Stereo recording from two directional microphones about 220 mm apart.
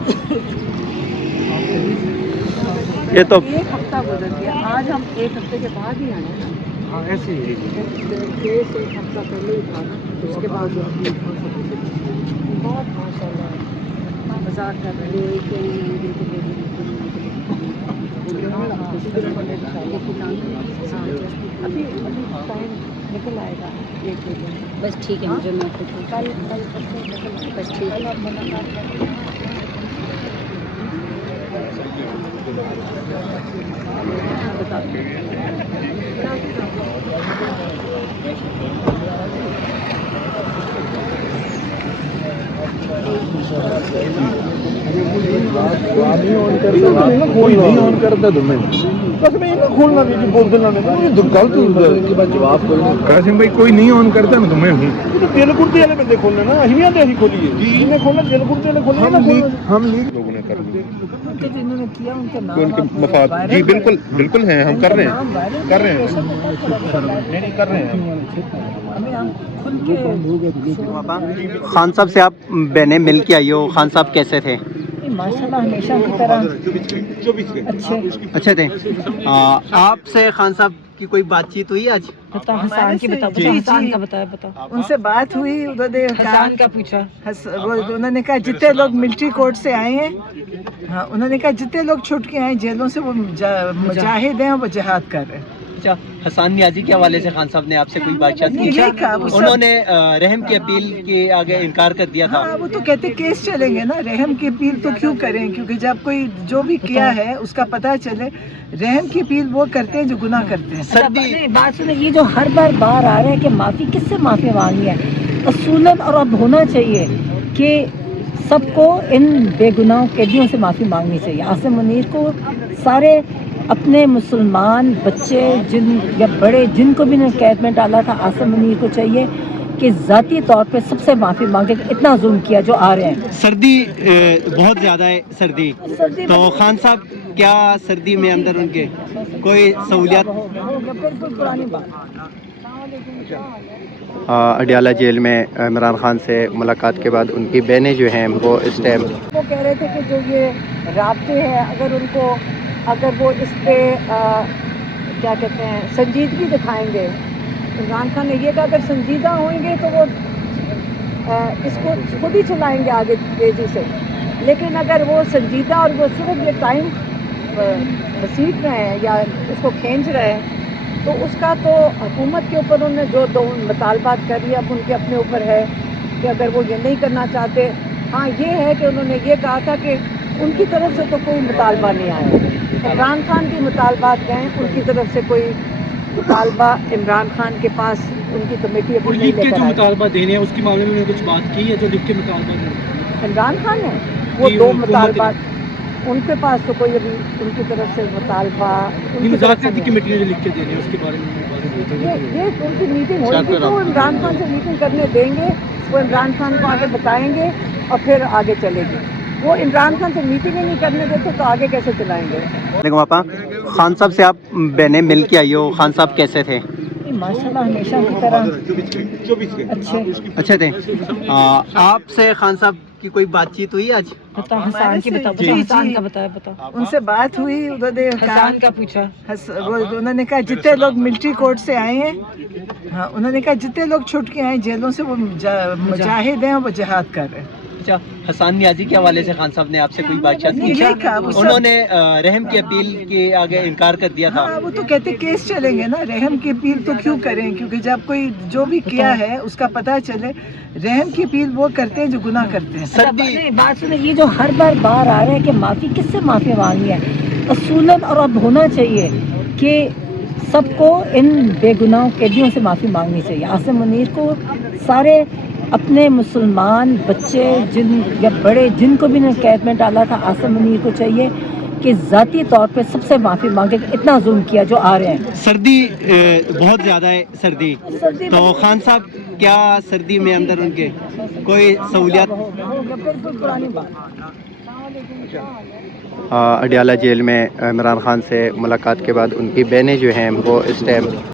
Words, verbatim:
ये तो एक हफ्ता गुजर गया, आज हम एक हफ्ते के बाद ही आए ना। हाँ ऐसे ही केस एक हफ्ता पहले ही था ना, तो उसके बाद बहुत माशाल्लाह बाजार कर रहे अभी अभी टाइम निकल आएगा एक दो दिन बस। ठीक है मुझे मैं कल कल बस ठीक है। ऑन करता तुम्हें बस मैं इन्हें खोलना नहीं बोल देना नहीं तो गलत जवाब कोई नहीं। कासिम भाई कोई नहीं ऑन करता ना तुम्हें हूँ तेल कुर्ते वाले बंदे खोलने ना अहिमिया दे ही खोलिए जी इन्हें खोलना तेल कुर्ते वाले खोलने ना हम लीग लोगों ने कर दिया जिन्होंने किया उनके नाम उनके मफाद जी बिल्कुल बिल्कुल हैं हम कर रहे हैं कर रहे हैं नहीं कर रहे हैं हमें हम खुल के। खान साहब से आप बहने मिल के आई हो, खान साहब कैसे थे? माशाल्लाह हमेशा की तरह अच्छे अच्छे थे। आपसे खान साहब की कोई बातचीत हुई आज? बता हसन की बता हसन का बताया बता उनसे बात हुई उन्होंने हसन का पूछा वो उन्होंने कहा जितने लोग मिलिट्री कोर्ट से आए हैं हाँ उन्होंने कहा जितने लोग छूट के आए जेलों से वो मुजाहिद हैं वो जिहाद कर रहे हैं। अच्छा हसन नियाजी के हवाले से खान साहब ने आपसे कोई बातचीत की? उन्होंने रहम की अपील के आगे इनकार कर दिया था। हाँ, वो तो कहते केस चलेंगे ना, रहम की अपील तो क्यों करें क्योंकि जब कोई जो भी किया है उसका पता चले। रहम की अपील वो करते हैं जो गुनाह करते हैं। सर बात सुने ये जो हर बार बाहर आ रहे हैं कि माफ़ी किससे माफ़ी मांगी है असूलन और अब होना चाहिए कि सबको इन बेगुनाह कैदियों से माफ़ी मांगनी चाहिए। आसिम मुनीर को सारे अपने मुसलमान बच्चे जिन या बड़े जिनको भी ने कैद में डाला था आसिम मुनीर को चाहिए कि ज़ाती तौर पे सबसे माफ़ी मांगे कि इतना जुल्म किया जो आ रहे हैं। सर्दी बहुत ज़्यादा है सर्दी, सर्दी तो खान साहब क्या सर्दी में अंदर उनके कोई सहूलियत? पुरानी बात। अडियाला जेल में इमरान खान से मुलाकात के बाद उनकी बहनें जो हैं वो इस टाइम वो कह रहे थे कि जो ये राब्ते हैं अगर उनको अगर वो इस पे क्या कहते हैं संजीदगी दिखाएंगे। इमरान खान ने ये कहा अगर संजीदा होंगे तो वो आ, इसको खुद ही चलाएंगे आगे तेज़ी से, लेकिन अगर वो संजीदा और वो सिर्फ ये टाइम घसीट रहे हैं या उसको खींच रहे हैं तो उसका तो हुकूमत के ऊपर उन्होंने जो दो मुतालबात करी अब उनके अपने ऊपर है कि अगर वो ये नहीं करना चाहते। हाँ ये है कि उन्होंने ये कहा था कि उनकी तरफ से तो कोई मुतालबा नहीं आया, इमरान खान की मुतालबात हैं, उनकी तरफ से कोई मुतालबा इमरान खान के पास उनकी कमेटी अभी नहीं लेकर आई। जो मुतालबा देने हैं उसके मामले में कुछ बात की है जो लिख के मुतालबा इमरान खान ने वो दो मुतालबात उनके पास तो कोई अभी उनकी तरफ से मुतालबा मुज़ाकराती कमेटी ने लिख के देने उसके बारे में ये ये उनकी मीटिंग होगी तो इमरान खान से मीटिंग करने देंगे, वो इमरान खान को आगे बताएंगे और फिर आगे चलेगी। वो इमरान खान से मीटिंग ही नहीं करने देते तो आगे कैसे चलाएंगे? पापा खान साहब से आप बहने मिल के आई हो, खान साहब कैसे थे? माशाल्लाह हमेशा की तरह अच्छे अच्छे थे। आपसे खान साहब की कोई बातचीत हुई आज? बता हसन की बता हसन का बताया बता उनसे बात हुई उन्होंने हसन का पूछा वो उन्होंने कहा जितने लोग मिलिट्री कोर्ट से आए हैं हाँ उन्होंने कहा जितने लोग छूट के आए जेलों से वो मुजाहिद हैं वो जिहाद कर रहे हैं। अच्छा हसन नियाजी के हवाले से खान साहब ने आपसे कोई बातचीत की? उन्होंने रहम की अपील के आगे इनकार कर दिया था। हाँ, वो तो कहते केस चलेंगे ना, रहम की अपील तो क्यों करें क्योंकि जब कोई जो भी किया है उसका पता चले। रहम की अपील वो करते हैं जो गुनाह करते हैं। सर बात सुने ये जो हर बार बाहर आ रहे हैं कि माफ़ी किससे माफ़ी मांगी है असूलन और अब होना चाहिए कि सबको इन बेगुनाह कैदियों से माफ़ी मांगनी चाहिए। आसिम मुनीर को सारे अपने मुसलमान बच्चे जिन या बड़े जिनको भी ने कैद में डाला था आसिम मुनीर को चाहिए कि ज़ाती तौर पे सबसे माफ़ी मांगे कि इतना जुल्म किया जो आ रहे हैं। सर्दी बहुत ज़्यादा है सर्दी, सर्दी तो खान साहब क्या सर्दी में अंदर उनके कोई सहूलियत? पुरानी बात। अडियाला जेल में इमरान खान से मुलाकात के बाद उनकी बहनें जो हैं वो इस टाइम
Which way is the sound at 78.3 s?
15° left (ahead or behind).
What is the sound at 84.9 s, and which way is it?
A man's voice, 10° left (ahead or behind).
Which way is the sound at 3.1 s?
10° left (ahead or behind).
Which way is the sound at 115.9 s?
5° left (ahead or behind).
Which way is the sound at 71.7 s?
15° left (ahead or behind).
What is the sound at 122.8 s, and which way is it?
Speech, 5° left (ahead or behind).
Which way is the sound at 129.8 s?
10° left (ahead or behind).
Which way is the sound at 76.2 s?
10° left (ahead or behind).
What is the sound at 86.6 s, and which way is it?
Speech, 45° left (ahead or behind).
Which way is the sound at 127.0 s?
10° left (ahead or behind).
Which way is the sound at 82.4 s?
40° left (ahead or behind).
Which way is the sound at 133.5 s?
30° left (ahead or behind).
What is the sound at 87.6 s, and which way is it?
Speech, centre (ahead or behind).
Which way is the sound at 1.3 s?
35° right (ahead or behind).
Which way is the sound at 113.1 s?
10° left (ahead or behind).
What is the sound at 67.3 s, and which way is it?
Speech, 45° left (ahead or behind).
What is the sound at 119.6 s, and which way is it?
Speech, 5° left (ahead or behind).